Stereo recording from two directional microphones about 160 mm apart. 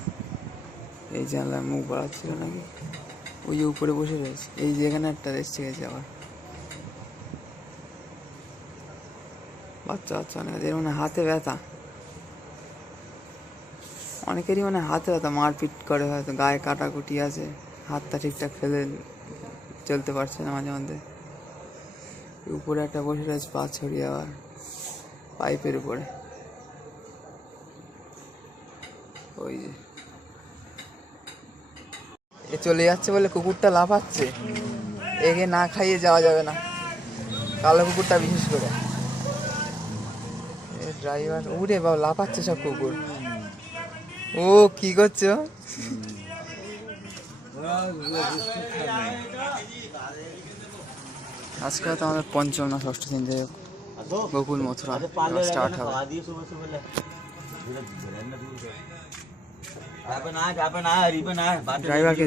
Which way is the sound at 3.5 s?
30° left (ahead or behind).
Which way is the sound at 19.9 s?
15° left (ahead or behind).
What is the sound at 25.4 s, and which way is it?
Speech, 20° left (ahead or behind).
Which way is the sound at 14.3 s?
15° left (ahead or behind).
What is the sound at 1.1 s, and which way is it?
Speech, 15° left (ahead or behind).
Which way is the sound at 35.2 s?
Centre (ahead or behind).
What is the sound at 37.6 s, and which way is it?
A man's voice, 5° left (ahead or behind).